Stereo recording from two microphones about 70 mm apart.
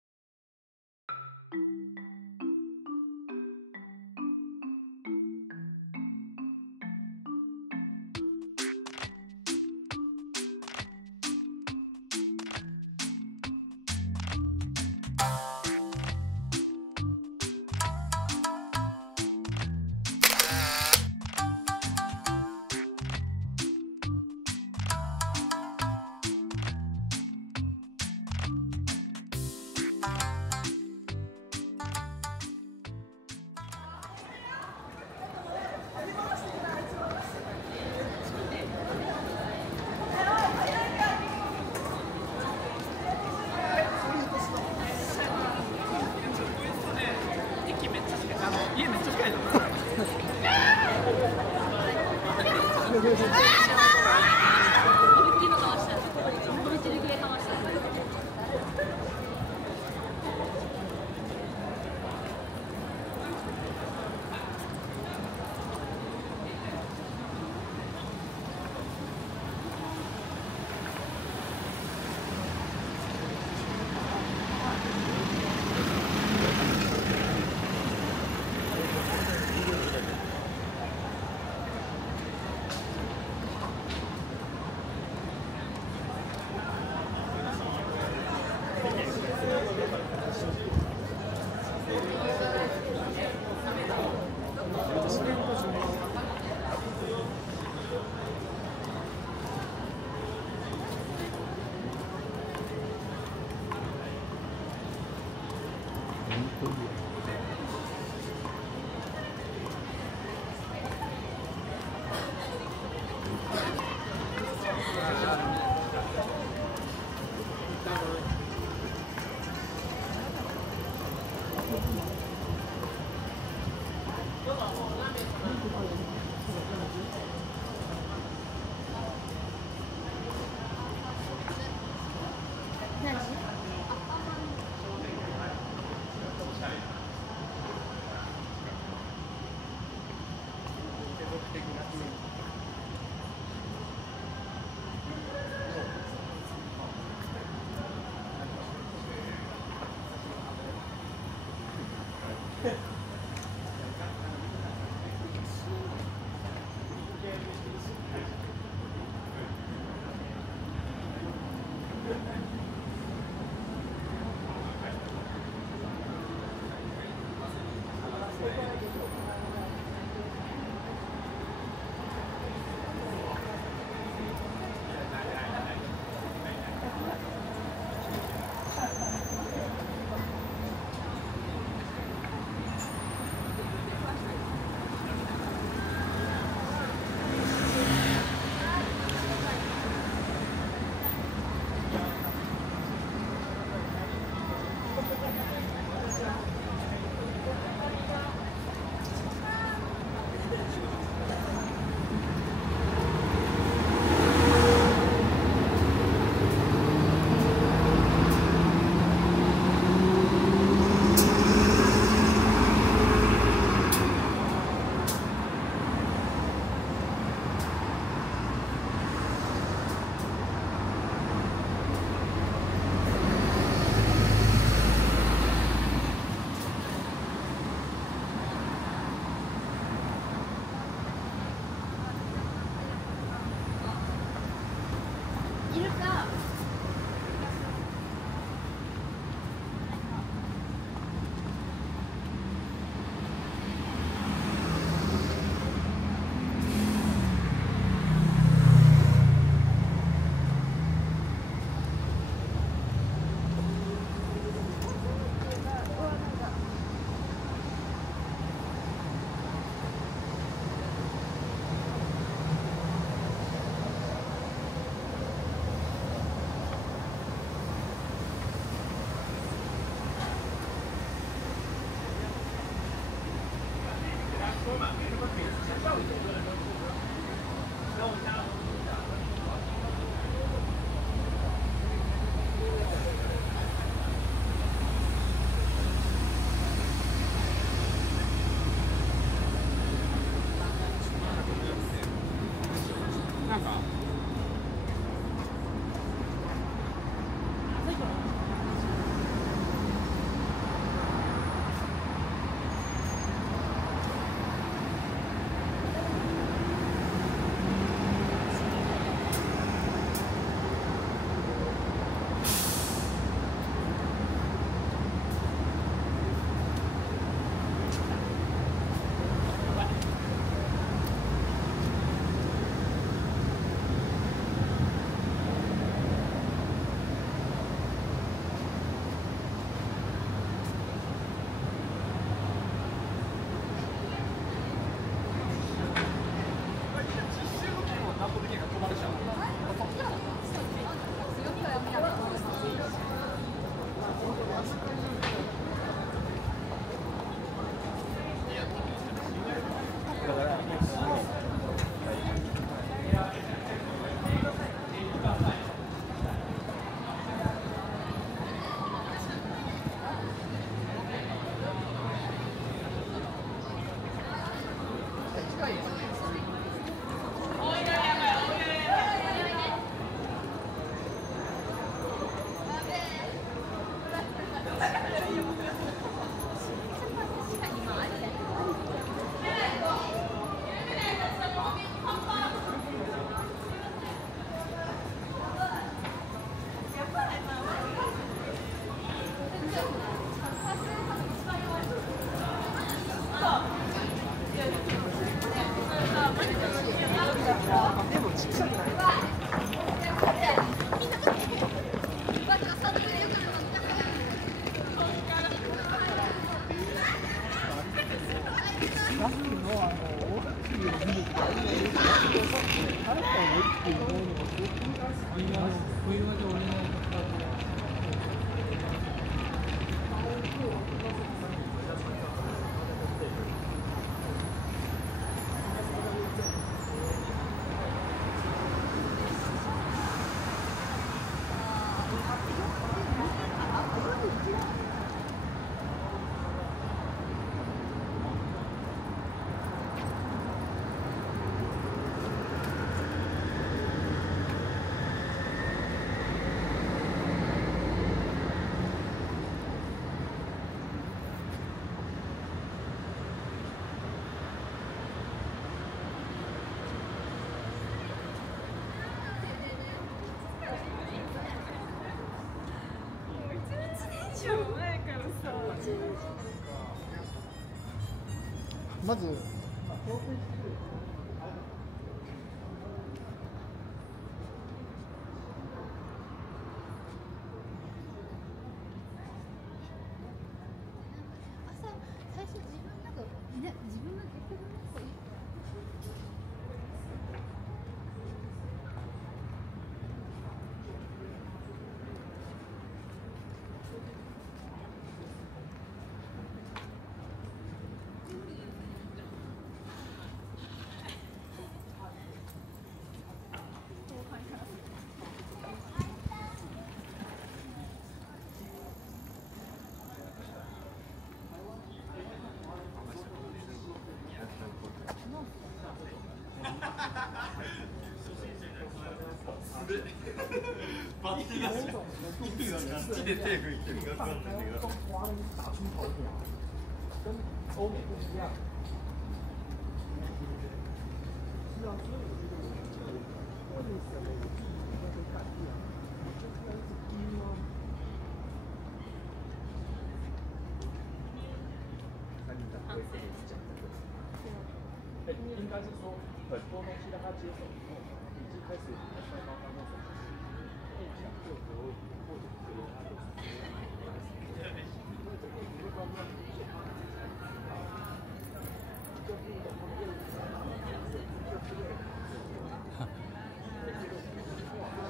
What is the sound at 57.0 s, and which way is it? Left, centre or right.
Chatter, left.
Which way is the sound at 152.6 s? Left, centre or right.
Right.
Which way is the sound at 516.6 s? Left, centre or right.
Centre.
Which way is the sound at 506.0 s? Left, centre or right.
Centre.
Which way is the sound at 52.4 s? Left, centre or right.
Left.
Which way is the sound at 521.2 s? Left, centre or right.
Centre.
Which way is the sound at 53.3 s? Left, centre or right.
Left.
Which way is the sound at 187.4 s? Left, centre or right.
Left.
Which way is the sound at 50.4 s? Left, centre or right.
Left.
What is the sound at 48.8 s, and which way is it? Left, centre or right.
Speech, left.